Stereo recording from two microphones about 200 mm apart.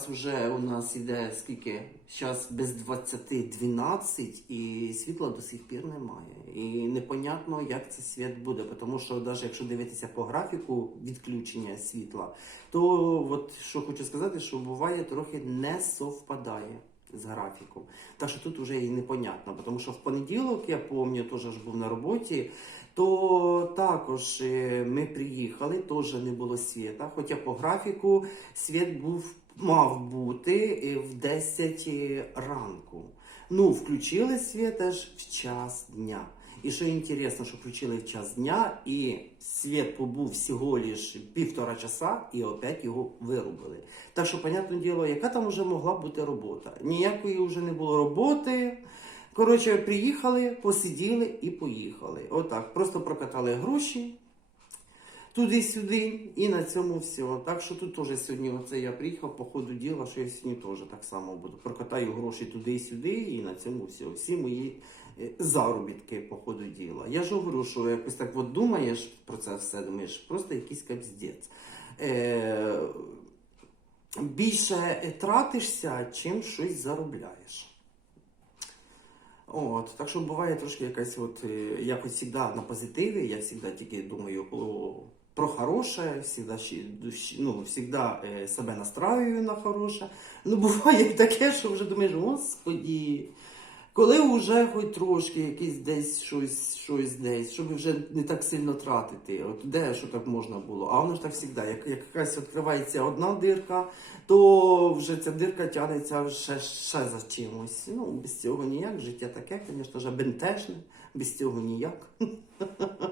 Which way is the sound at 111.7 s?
15° left (ahead or behind).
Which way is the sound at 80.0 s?
15° left (ahead or behind).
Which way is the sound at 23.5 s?
15° left (ahead or behind).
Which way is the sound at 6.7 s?
15° left (ahead or behind).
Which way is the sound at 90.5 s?
15° left (ahead or behind).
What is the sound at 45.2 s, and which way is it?
Speech, 15° left (ahead or behind).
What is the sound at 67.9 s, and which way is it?
Speech, 15° left (ahead or behind).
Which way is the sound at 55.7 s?
15° left (ahead or behind).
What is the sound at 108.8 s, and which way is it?
A man's voice, 15° left (ahead or behind).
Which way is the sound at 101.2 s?
15° left (ahead or behind).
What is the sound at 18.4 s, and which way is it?
A man's voice, 15° left (ahead or behind).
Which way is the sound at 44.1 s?
15° left (ahead or behind).